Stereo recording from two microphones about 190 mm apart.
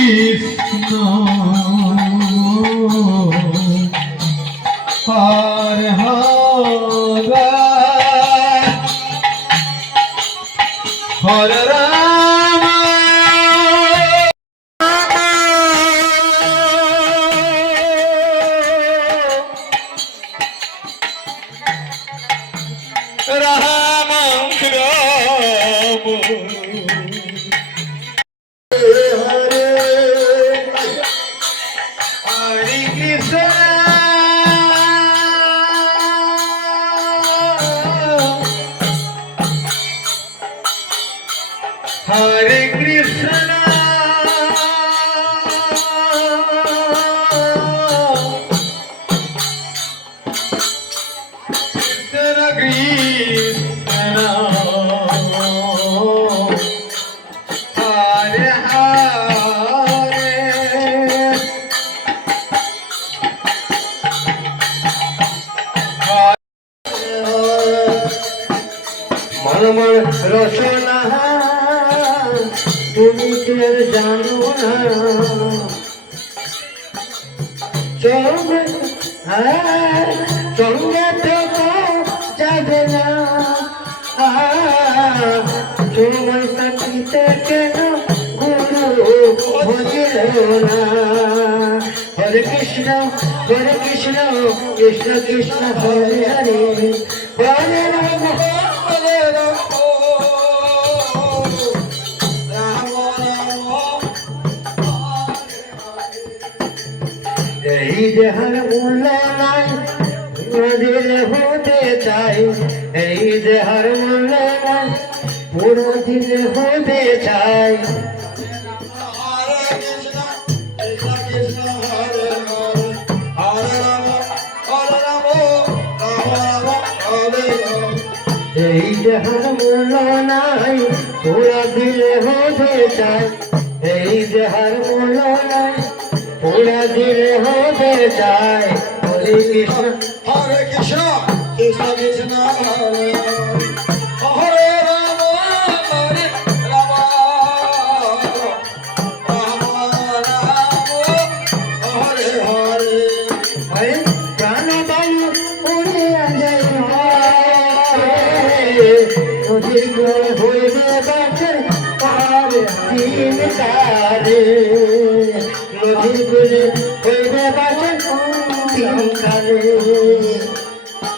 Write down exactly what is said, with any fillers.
কৃষ্ণ পার হবে হরে Ram Ram Ram Hare Krishna, Krishna Krishna, Hare Hare, Manamar Roshana. তুমি কি আর জানো না চলবে চলবে তো যাবে না তোমার সাথীতে কেন গুরু ভজিল না হরে কৃষ্ণ হরে কৃষ্ণ কৃষ্ণ কৃষ্ণ হরে হরে হরে রাম হরে রাম এই দেহের মূল্য নাই দিলে হতে চাই এই দেহের মূল্য নাই পুরো দিলে হতে চাই এই দেহের মূল্য নাই পুরো দিলে হতে চাই এই দেহের মূল্য নাই পুরা দিলে হতে চায় হরে কৃষ্ণ হরে কৃষ্ণ কৃষ্ণ কৃষ্ণ হরে হরে রাম হরে রাম রাম রাম হরে হরে হরে প্রাণ বায়ু উড়ে যায় নদীর জল হইবে বাঁচে পার দিন কারে নদীর গুলে হইবে বাঁচে তিন কালে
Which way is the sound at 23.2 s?
25° left (ahead or behind).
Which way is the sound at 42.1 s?
45° left (ahead or behind).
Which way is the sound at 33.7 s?
50° left (ahead or behind).